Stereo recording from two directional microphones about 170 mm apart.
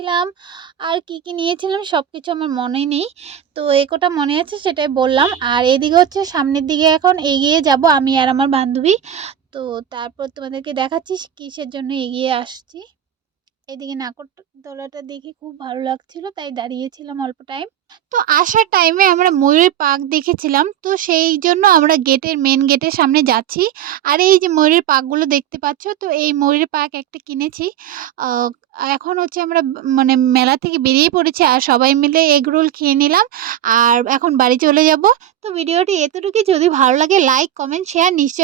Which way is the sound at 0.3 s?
25° right (ahead or behind).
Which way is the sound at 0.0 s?
30° right (ahead or behind).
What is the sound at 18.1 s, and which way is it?
A child's voice, 55° right (ahead or behind).